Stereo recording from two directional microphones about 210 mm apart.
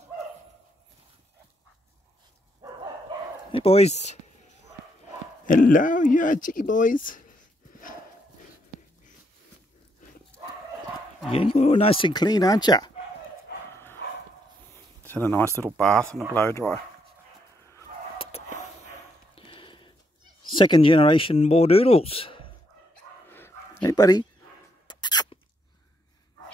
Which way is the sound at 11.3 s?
30° left (ahead or behind).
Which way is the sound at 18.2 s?
30° left (ahead or behind).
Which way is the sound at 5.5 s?
40° left (ahead or behind).